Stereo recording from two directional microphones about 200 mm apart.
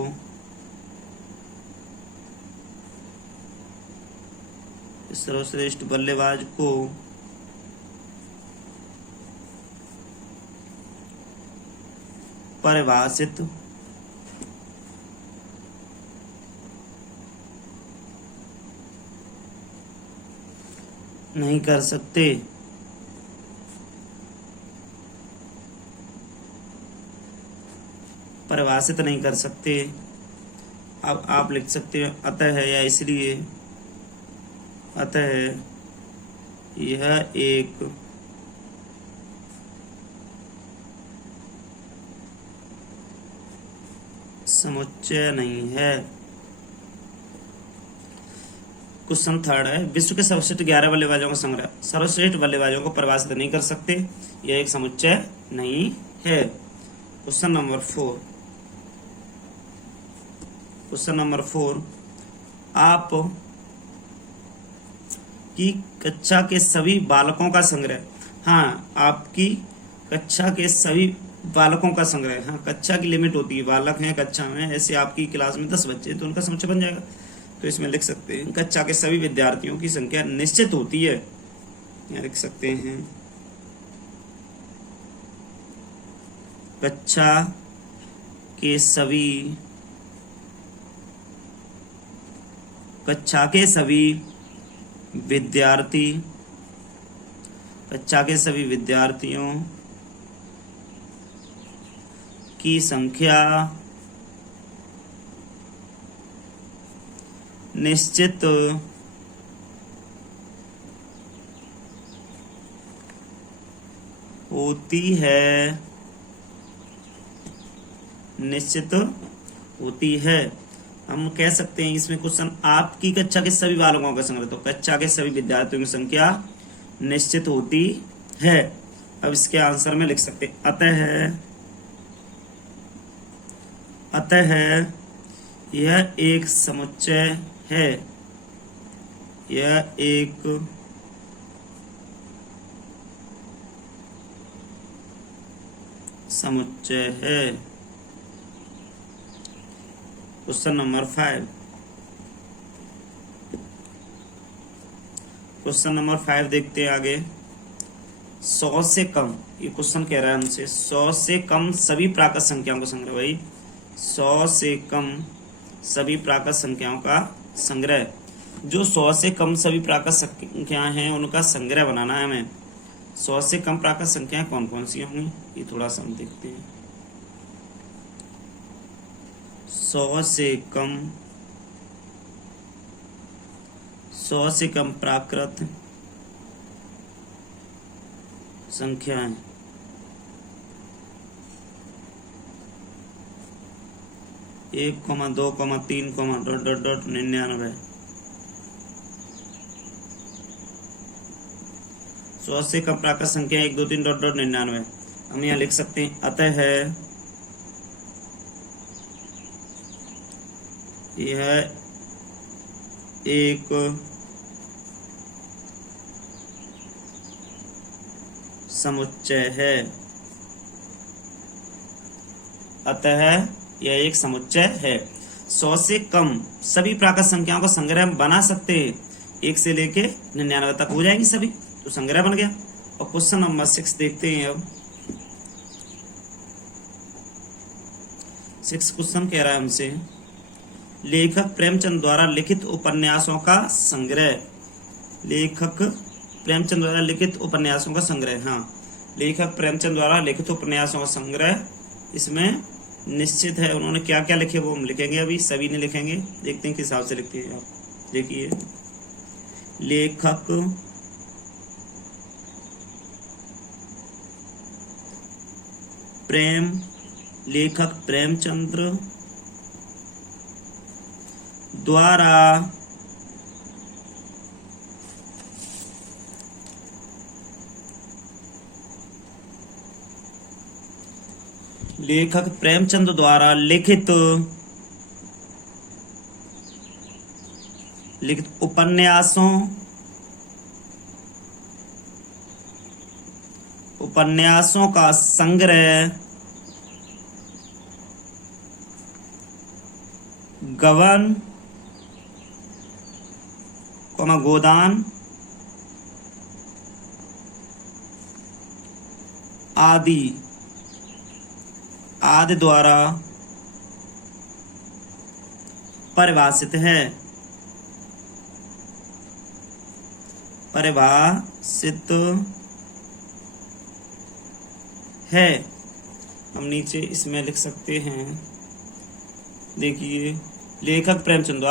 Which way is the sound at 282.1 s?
35° left (ahead or behind).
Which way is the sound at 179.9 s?
45° left (ahead or behind).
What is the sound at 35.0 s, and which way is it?
Speech, 50° left (ahead or behind).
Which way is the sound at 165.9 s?
40° left (ahead or behind).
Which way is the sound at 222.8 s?
35° left (ahead or behind).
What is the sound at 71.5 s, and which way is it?
A man's voice, 45° left (ahead or behind).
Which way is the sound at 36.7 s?
45° left (ahead or behind).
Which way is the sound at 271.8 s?
45° left (ahead or behind).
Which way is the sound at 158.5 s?
40° left (ahead or behind).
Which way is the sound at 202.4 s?
40° left (ahead or behind).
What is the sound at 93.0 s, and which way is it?
A man's voice, 50° left (ahead or behind).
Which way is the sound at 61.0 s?
45° left (ahead or behind).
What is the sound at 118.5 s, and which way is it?
Speech, 40° left (ahead or behind).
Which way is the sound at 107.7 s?
45° left (ahead or behind).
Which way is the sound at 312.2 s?
35° left (ahead or behind).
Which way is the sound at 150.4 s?
45° left (ahead or behind).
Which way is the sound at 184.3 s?
45° left (ahead or behind).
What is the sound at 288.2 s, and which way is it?
Speech, 40° left (ahead or behind).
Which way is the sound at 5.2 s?
50° left (ahead or behind).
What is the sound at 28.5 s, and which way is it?
Speech, 45° left (ahead or behind).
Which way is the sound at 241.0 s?
40° left (ahead or behind).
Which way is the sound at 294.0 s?
40° left (ahead or behind).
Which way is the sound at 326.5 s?
40° left (ahead or behind).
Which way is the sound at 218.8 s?
45° left (ahead or behind).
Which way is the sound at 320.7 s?
45° left (ahead or behind).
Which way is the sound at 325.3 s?
45° left (ahead or behind).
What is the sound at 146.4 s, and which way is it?
Speech, 45° left (ahead or behind).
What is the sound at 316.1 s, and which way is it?
Speech, 45° left (ahead or behind).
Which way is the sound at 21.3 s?
45° left (ahead or behind).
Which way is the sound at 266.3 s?
45° left (ahead or behind).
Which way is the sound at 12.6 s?
45° left (ahead or behind).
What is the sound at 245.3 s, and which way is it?
A man's voice, 45° left (ahead or behind).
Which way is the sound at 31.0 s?
45° left (ahead or behind).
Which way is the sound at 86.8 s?
50° left (ahead or behind).